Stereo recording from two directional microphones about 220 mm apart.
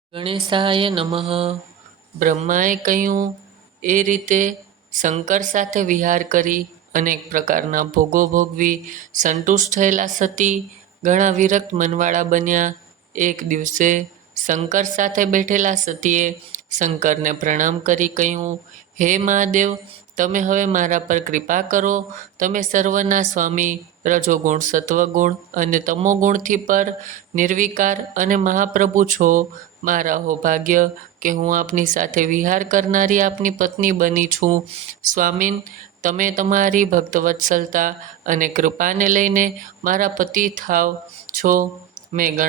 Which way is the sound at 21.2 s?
35° right (ahead or behind).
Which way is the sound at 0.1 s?
25° right (ahead or behind).